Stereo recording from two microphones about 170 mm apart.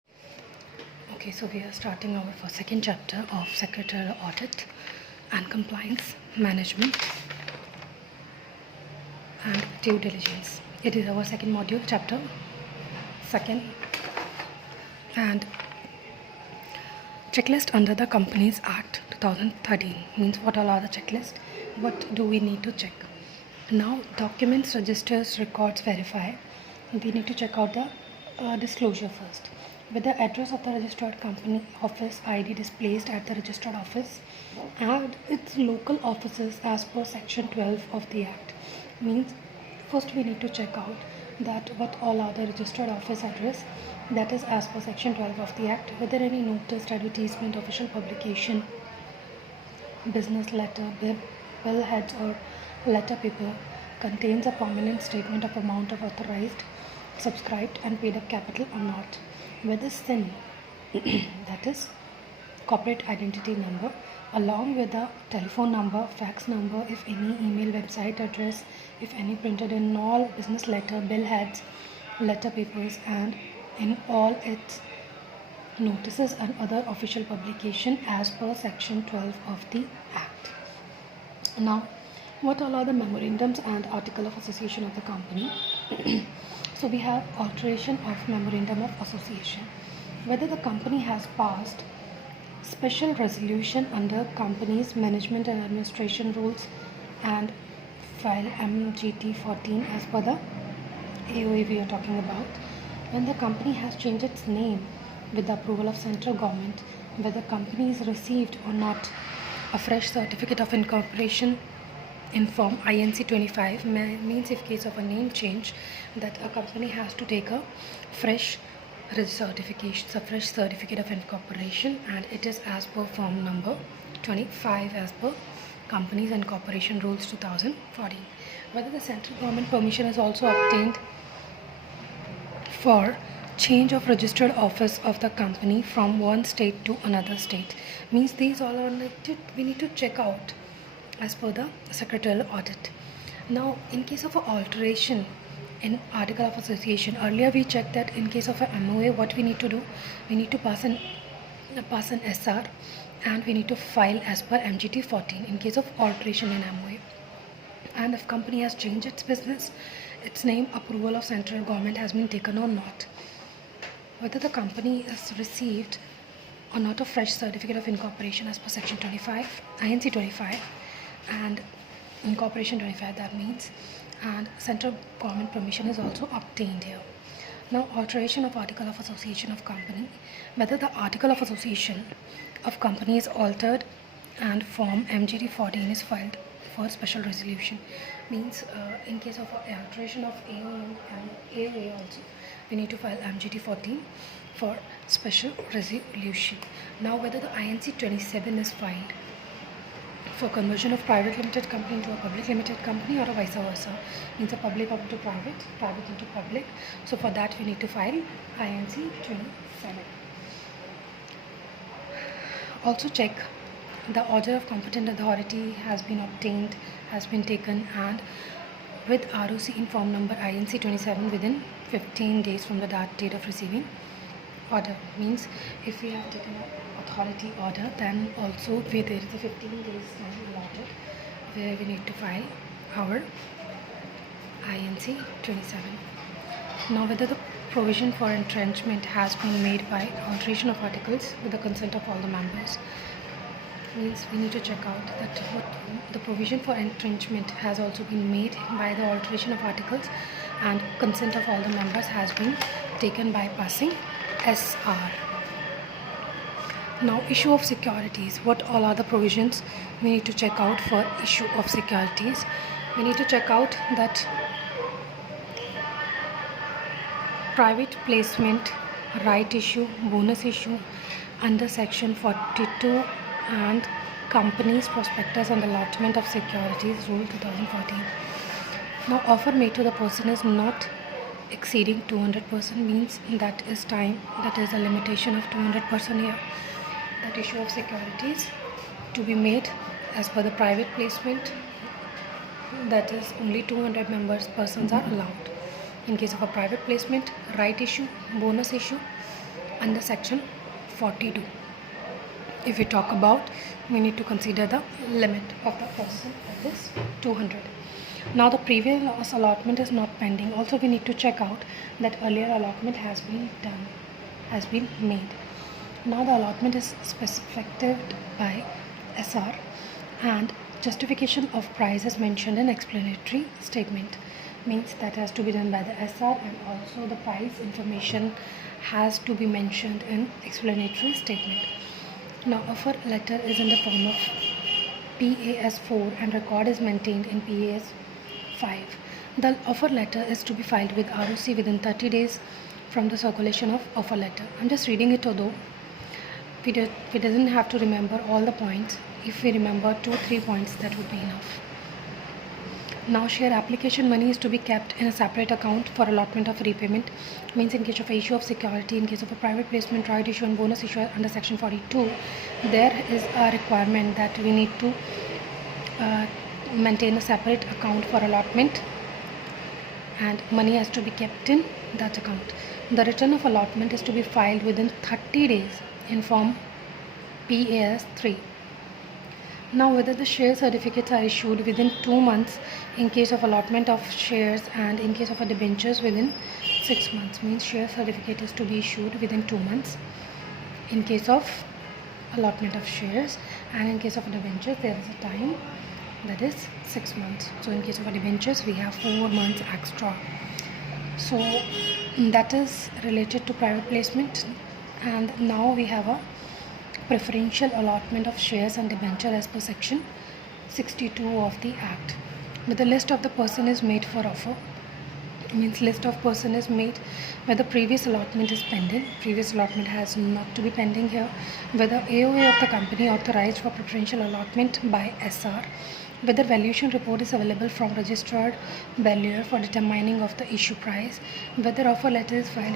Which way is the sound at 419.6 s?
60° right (ahead or behind).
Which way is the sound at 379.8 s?
55° right (ahead or behind).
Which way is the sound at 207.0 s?
65° right (ahead or behind).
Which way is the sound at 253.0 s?
70° right (ahead or behind).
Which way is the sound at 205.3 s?
40° right (ahead or behind).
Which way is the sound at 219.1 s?
70° right (ahead or behind).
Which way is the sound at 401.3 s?
45° right (ahead or behind).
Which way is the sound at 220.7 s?
70° right (ahead or behind).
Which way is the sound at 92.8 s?
35° right (ahead or behind).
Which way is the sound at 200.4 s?
70° right (ahead or behind).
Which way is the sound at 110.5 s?
70° right (ahead or behind).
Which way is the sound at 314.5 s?
45° right (ahead or behind).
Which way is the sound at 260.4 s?
75° right (ahead or behind).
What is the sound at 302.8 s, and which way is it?
A woman's voice, 75° right (ahead or behind).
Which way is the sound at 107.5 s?
35° right (ahead or behind).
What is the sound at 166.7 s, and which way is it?
A woman's voice, 60° right (ahead or behind).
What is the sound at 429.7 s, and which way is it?
A woman's voice, 60° right (ahead or behind).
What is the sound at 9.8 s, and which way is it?
A woman's voice, 60° right (ahead or behind).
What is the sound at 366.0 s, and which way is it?
A woman's voice, 55° right (ahead or behind).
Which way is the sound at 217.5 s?
65° right (ahead or behind).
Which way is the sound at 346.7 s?
60° right (ahead or behind).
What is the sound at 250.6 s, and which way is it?
A woman's voice, 70° right (ahead or behind).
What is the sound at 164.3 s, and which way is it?
A woman's voice, 60° right (ahead or behind).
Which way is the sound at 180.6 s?
70° right (ahead or behind).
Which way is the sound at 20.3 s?
55° right (ahead or behind).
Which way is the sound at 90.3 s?
35° right (ahead or behind).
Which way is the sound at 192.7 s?
65° right (ahead or behind).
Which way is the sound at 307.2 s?
55° right (ahead or behind).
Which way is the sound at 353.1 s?
55° right (ahead or behind).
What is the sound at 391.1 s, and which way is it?
Speech, 55° right (ahead or behind).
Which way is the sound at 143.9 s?
65° right (ahead or behind).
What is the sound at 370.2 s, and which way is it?
A woman's voice, 60° right (ahead or behind).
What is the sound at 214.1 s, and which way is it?
A woman's voice, 70° right (ahead or behind).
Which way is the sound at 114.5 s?
70° right (ahead or behind).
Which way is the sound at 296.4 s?
70° right (ahead or behind).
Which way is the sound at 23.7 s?
50° right (ahead or behind).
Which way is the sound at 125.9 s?
75° right (ahead or behind).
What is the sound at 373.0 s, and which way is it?
A woman's voice, 55° right (ahead or behind).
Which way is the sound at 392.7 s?
60° right (ahead or behind).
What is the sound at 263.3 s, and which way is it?
A woman's voice, 70° right (ahead or behind).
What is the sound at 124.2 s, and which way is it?
Speech, 70° right (ahead or behind).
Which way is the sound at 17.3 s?
70° right (ahead or behind).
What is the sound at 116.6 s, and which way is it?
A woman's voice, 55° right (ahead or behind).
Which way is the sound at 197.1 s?
70° right (ahead or behind).